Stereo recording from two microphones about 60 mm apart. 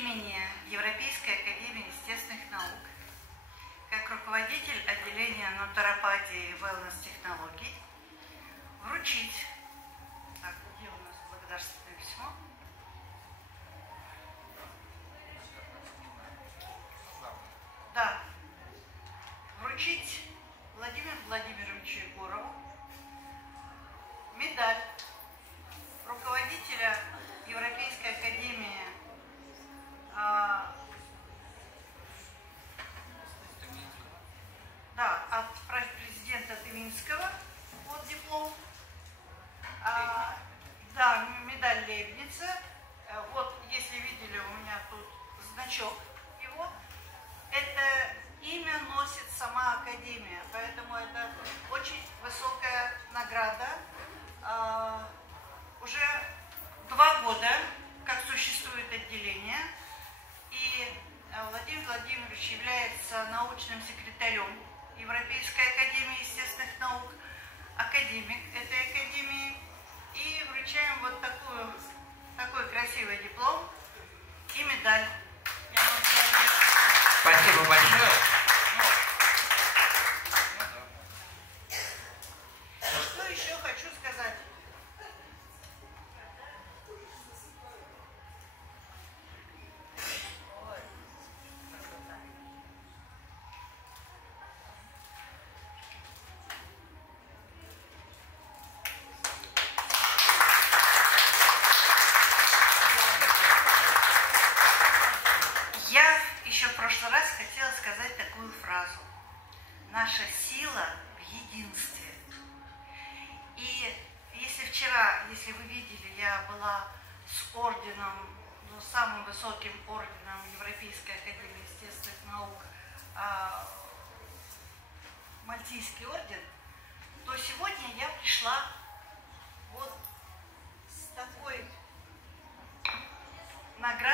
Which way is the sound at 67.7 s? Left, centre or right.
Right.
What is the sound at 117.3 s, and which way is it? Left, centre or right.
A woman's voice, right.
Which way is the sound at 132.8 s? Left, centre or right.
Right.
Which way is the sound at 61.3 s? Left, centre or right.
Right.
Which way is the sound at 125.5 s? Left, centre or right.
Right.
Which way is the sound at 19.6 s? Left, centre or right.
Right.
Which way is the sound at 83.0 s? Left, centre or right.
Centre.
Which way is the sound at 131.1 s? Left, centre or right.
Centre.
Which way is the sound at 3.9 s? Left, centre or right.
Right.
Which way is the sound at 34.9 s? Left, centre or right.
Right.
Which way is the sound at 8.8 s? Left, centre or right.
Right.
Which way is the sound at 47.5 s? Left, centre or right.
Right.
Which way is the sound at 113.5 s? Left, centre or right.
Right.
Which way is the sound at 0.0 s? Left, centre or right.
Right.